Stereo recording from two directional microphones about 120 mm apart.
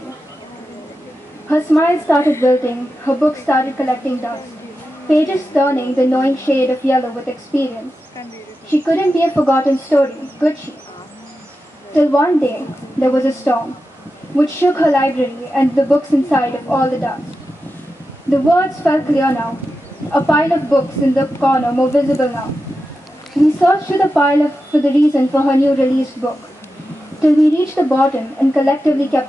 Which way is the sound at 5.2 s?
20° left (ahead or behind).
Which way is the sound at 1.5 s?
20° left (ahead or behind).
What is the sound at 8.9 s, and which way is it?
A woman's voice, 15° left (ahead or behind).